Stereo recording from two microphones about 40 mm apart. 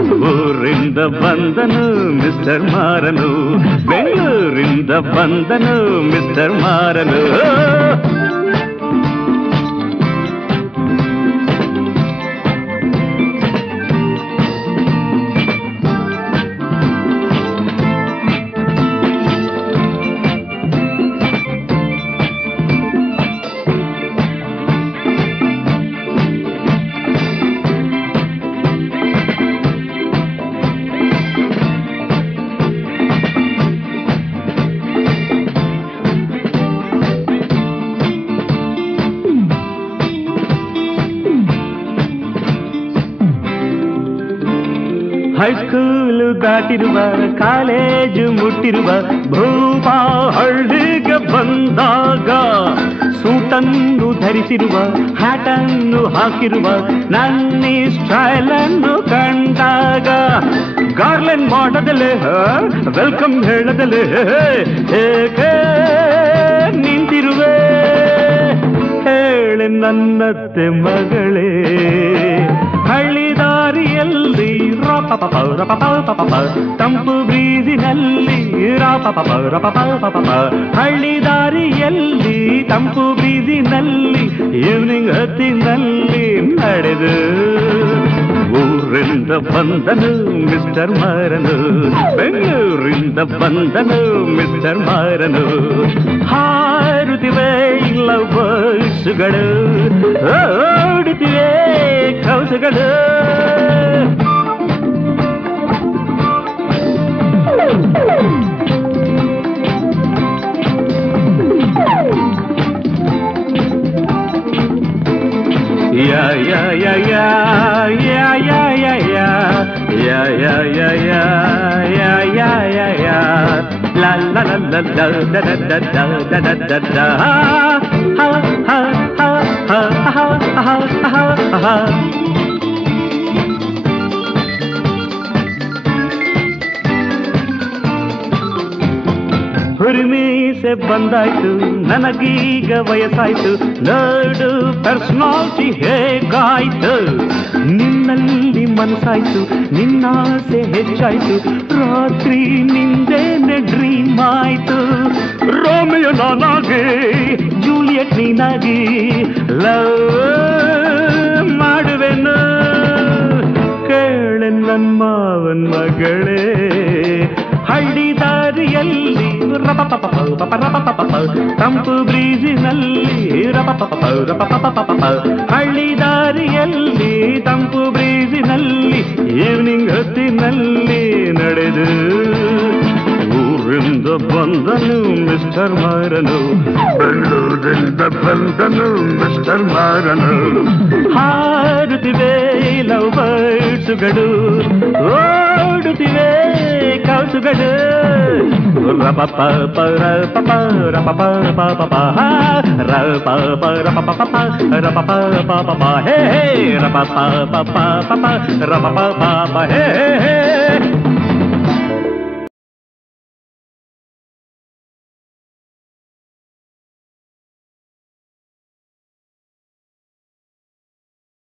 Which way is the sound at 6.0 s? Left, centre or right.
Centre.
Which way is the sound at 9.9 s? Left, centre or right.
Right.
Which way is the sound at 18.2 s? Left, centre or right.
Centre.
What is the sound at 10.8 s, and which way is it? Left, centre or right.
Music, centre.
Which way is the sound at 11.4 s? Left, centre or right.
Right.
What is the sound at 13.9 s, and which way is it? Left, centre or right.
Music, right.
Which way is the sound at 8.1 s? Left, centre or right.
Centre.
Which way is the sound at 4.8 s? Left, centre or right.
Right.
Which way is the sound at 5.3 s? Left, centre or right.
Right.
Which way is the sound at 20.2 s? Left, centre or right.
Right.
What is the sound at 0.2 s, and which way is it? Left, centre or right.
Music, centre.